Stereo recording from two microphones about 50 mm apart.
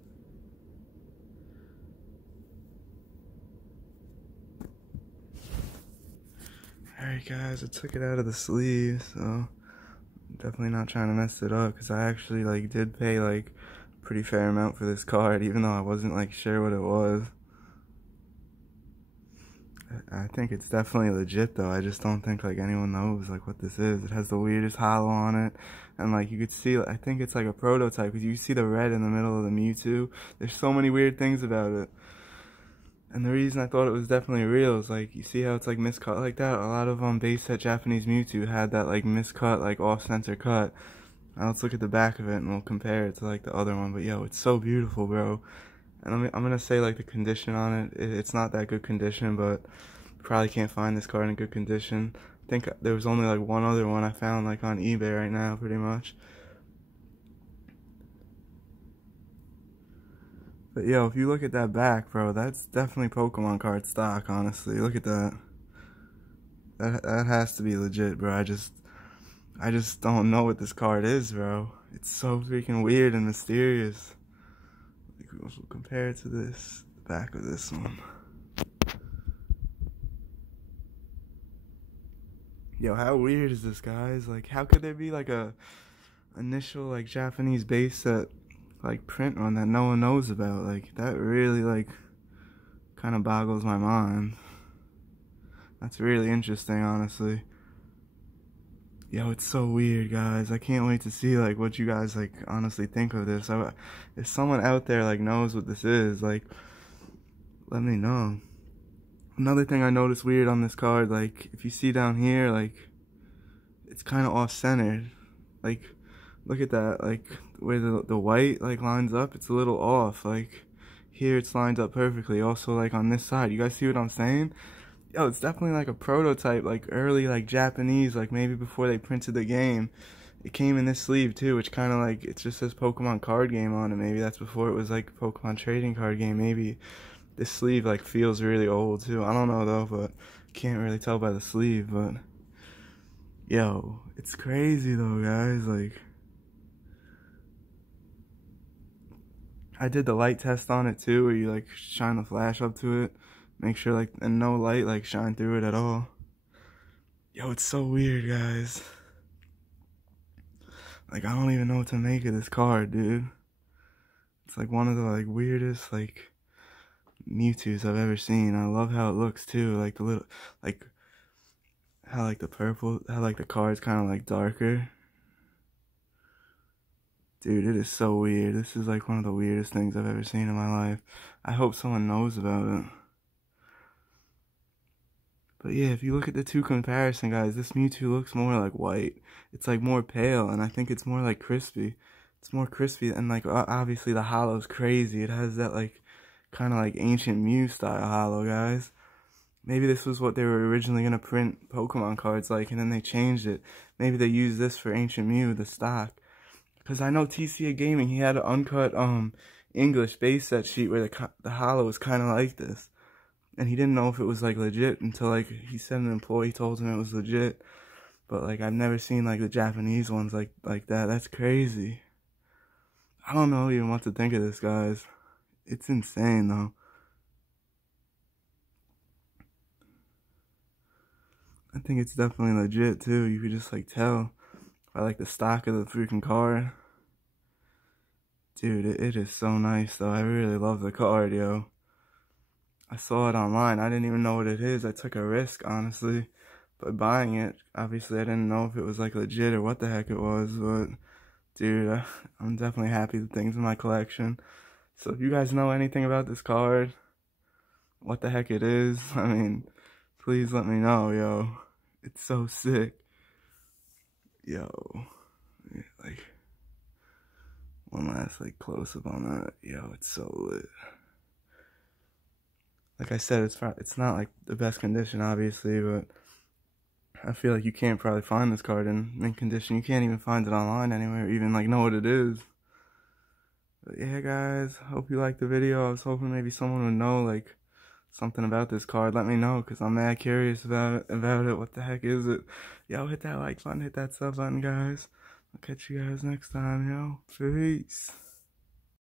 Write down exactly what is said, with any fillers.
Alright guys, I took it out of the sleeve, so definitely not trying to mess it up, because I actually like did pay like a pretty fair amount for this card, even though I wasn't like sure what it was. I think it's definitely legit though. I just don't think like anyone knows like what this is. It has the weirdest hollow on it, and like you could see, I think it's like a prototype, because you see the red in the middle of the Mewtwo. There's so many weird things about it. And the reason I thought it was definitely real is like, you see how it's like miscut like that? A lot of um base set Japanese Mewtwo had that like miscut, like off center cut. Now let's look at the back of it and we'll compare it to like the other one. But yo, it's so beautiful, bro. And I'm, I'm gonna say like the condition on it, it's not that good condition, but probably can't find this card in good condition. I think there was only like one other one I found like on eBay right now, pretty much. But yo, if you look at that back, bro, that's definitely Pokemon card stock, honestly. Look at that. That that has to be legit, bro. I just I just don't know what this card is, bro. It's so freaking weird and mysterious. Like, we'll compare it to this, the back of this one. Yo, how weird is this, guys? Like, how could there be like a initial like Japanese base set like print on that no one knows about? Like, that really like kind of boggles my mind. That's really interesting, honestly. Yo, it's so weird, guys. I can't wait to see like what you guys like honestly think of this. I, if someone out there like knows what this is, like, let me know. Another thing I noticed weird on this card, like if you see down here, like it's kind of off-centered. Like, look at that, like where the the white like lines up, it's a little off. Like here it's lined up perfectly. Also like on this side, you guys see what I'm saying? Yo, it's definitely like a prototype, like early like Japanese, like maybe before they printed the game. It came in this sleeve too, which kind of like, it just says Pokemon card game on it. Maybe that's before it was like Pokemon trading card game. Maybe this sleeve like feels really old too. I don't know though, but can't really tell by the sleeve. But yo, it's crazy though, guys. Like, I did the light test on it too, where you like shine the flash up to it, make sure like, and no light like shine through it at all. Yo, it's so weird, guys. Like, I don't even know what to make of this card, dude. It's like one of the like weirdest like Mewtwo's I've ever seen. I love how it looks too, like the little, like how like the purple, how like the card's kind of like darker. Dude, it is so weird. This is like one of the weirdest things I've ever seen in my life. I hope someone knows about it. But yeah, if you look at the two comparison, guys, this Mewtwo looks more like white. It's like more pale, and I think it's more like crispy. It's more crispy, and like obviously the hollow's crazy. It has that like kind of like ancient Mew style hollow, guys. Maybe this was what they were originally going to print Pokemon cards like, and then they changed it. Maybe they used this for ancient Mew, the stock. Because I know T C A Gaming, he had an uncut um English base set sheet where the, the hollow was kind of like this. And he didn't know if it was like legit until like he said an employee told him it was legit. But like I've never seen like the Japanese ones like like that. That's crazy. I don't know even what to think of this, guys. It's insane though. I think it's definitely legit too. You could just like tell by like the stock of the freaking card. Dude, it, it is so nice though. I really love the card, yo. I saw it online. I didn't even know what it is. I took a risk, honestly, by buying it. Obviously, I didn't know if it was like legit or what the heck it was, but dude, I, I'm definitely happy with things in my collection. So if you guys know anything about this card, what the heck it is, I mean, please let me know, yo. It's so sick. Yo. Like, one last like close up on that. Yo, it's so lit. Like I said, it's it's not like the best condition, obviously, but I feel like you can't probably find this card in mint condition. You can't even find it online anywhere, or even like know what it is. But yeah, guys, hope you liked the video. I was hoping maybe someone would know like something about this card. Let me know, because I'm mad curious about it, about it. What the heck is it? Yo, hit that like button, hit that sub button, guys. I'll catch you guys next time, yo. Peace.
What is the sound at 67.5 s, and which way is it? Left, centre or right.
Speech, right.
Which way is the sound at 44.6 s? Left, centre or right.
Centre.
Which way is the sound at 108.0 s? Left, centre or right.
Right.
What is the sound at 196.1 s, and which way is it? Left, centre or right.
Speech, right.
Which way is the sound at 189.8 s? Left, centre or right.
Right.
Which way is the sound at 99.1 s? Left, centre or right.
Right.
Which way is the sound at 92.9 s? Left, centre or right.
Right.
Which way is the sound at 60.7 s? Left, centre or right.
Right.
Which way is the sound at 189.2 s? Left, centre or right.
Centre.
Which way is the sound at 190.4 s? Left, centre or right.
Right.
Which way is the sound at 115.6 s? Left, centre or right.
Right.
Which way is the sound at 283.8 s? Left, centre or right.
Right.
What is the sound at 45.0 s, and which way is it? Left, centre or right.
Speech, right.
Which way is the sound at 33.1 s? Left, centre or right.
Right.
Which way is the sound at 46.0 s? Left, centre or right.
Right.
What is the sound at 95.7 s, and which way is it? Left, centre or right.
Speech, right.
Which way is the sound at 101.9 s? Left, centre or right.
Centre.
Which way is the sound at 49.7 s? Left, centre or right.
Centre.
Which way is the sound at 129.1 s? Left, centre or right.
Centre.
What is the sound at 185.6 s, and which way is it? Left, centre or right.
Speech, centre.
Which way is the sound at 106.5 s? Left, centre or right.
Centre.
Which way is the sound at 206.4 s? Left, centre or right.
Right.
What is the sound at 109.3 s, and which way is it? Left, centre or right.
Speech, right.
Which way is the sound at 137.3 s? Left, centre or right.
Centre.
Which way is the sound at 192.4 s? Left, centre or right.
Right.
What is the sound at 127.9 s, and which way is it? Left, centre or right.
Speech, right.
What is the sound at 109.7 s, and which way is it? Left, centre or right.
Speech, right.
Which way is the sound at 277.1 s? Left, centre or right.
Right.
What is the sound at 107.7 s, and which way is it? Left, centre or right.
Speech, right.